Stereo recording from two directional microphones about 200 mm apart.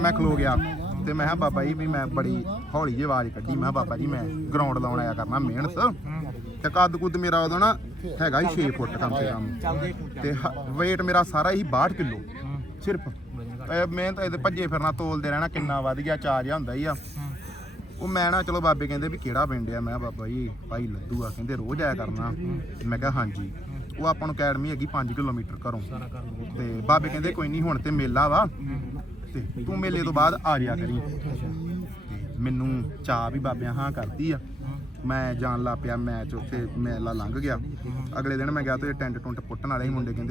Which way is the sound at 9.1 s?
25° right (ahead or behind).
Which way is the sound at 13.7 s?
5° left (ahead or behind).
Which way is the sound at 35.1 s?
10° right (ahead or behind).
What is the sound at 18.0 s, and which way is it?
Speech, 20° left (ahead or behind).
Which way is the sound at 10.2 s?
10° left (ahead or behind).